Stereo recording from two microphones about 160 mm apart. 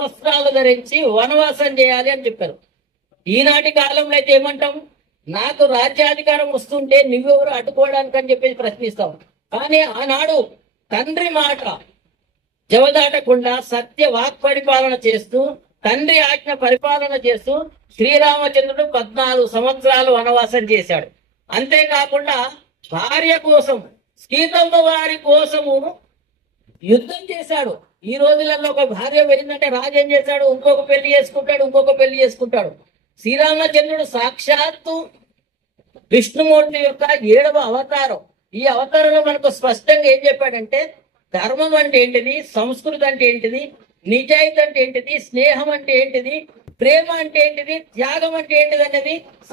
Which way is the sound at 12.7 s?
25° right (ahead or behind).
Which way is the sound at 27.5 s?
25° right (ahead or behind).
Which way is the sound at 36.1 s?
30° right (ahead or behind).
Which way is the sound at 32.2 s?
30° right (ahead or behind).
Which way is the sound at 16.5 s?
25° right (ahead or behind).